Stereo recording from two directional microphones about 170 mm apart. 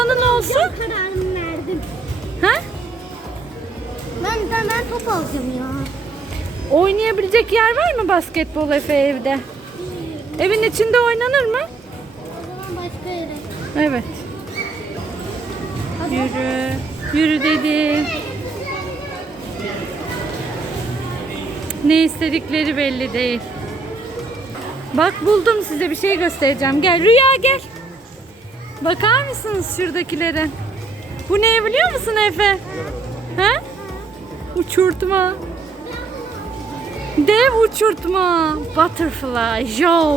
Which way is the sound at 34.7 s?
10° right (ahead or behind).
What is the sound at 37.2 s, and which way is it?
Speech, centre (ahead or behind).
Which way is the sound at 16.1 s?
5° right (ahead or behind).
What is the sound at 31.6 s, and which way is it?
Speech, 5° left (ahead or behind).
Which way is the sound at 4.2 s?
5° left (ahead or behind).